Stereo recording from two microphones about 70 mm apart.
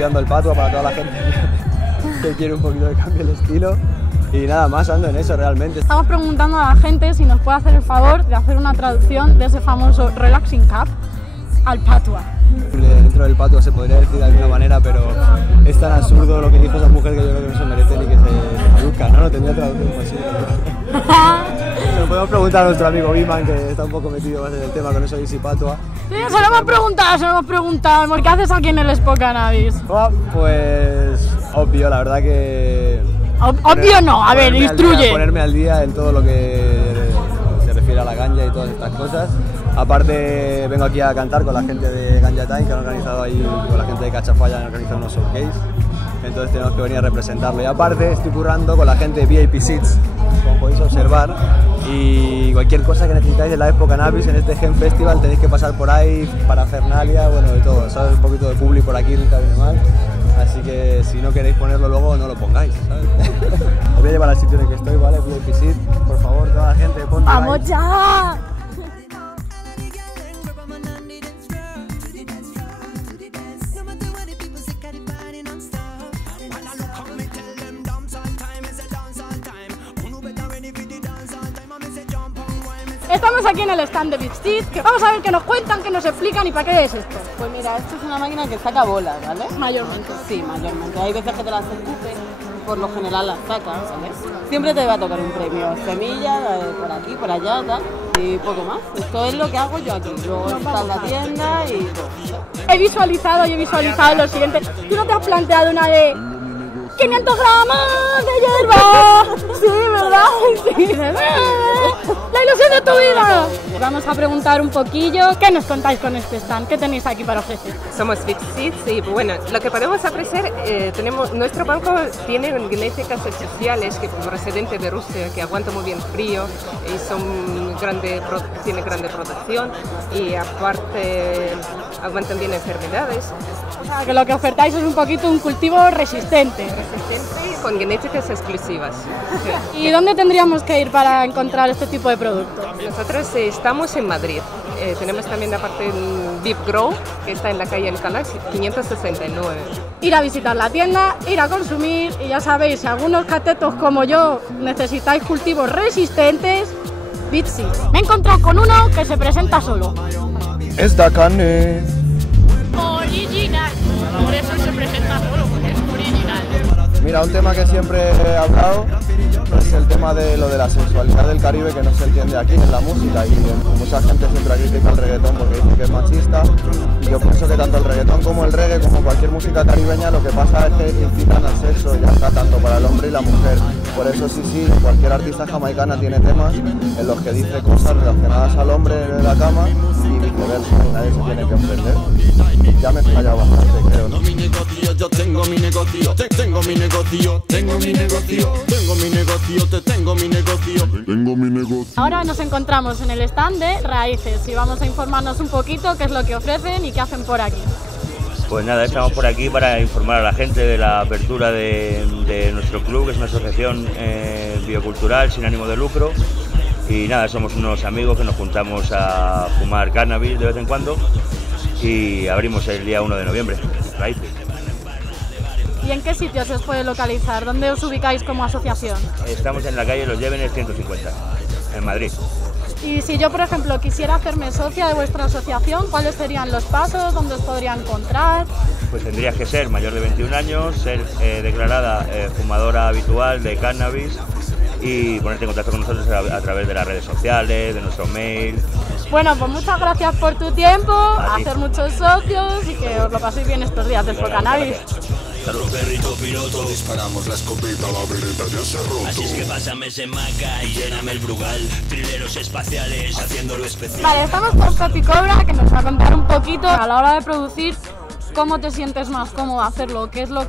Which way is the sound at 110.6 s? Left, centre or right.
Left.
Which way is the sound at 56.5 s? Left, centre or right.
Left.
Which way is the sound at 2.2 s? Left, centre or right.
Centre.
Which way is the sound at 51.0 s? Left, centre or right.
Centre.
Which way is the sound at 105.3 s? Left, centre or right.
Left.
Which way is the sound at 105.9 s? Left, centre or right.
Left.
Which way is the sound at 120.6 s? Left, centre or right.
Left.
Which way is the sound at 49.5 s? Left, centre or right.
Left.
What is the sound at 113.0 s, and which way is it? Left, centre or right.
Speech, centre.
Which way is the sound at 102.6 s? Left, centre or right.
Left.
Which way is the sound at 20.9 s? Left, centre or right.
Right.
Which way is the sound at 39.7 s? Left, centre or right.
Centre.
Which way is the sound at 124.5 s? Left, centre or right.
Centre.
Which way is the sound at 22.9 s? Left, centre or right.
Left.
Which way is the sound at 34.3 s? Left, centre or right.
Left.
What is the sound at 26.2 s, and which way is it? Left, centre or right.
Speech, centre.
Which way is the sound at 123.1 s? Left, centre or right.
Centre.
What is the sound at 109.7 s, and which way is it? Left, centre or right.
A woman's voice, left.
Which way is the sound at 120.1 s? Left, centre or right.
Centre.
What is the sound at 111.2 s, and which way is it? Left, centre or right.
Speech, centre.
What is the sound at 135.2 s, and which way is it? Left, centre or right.
A woman's voice, centre.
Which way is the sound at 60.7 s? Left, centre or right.
Centre.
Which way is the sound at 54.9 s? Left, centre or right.
Centre.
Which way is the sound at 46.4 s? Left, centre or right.
Centre.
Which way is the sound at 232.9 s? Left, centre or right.
Centre.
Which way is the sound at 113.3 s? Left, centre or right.
Centre.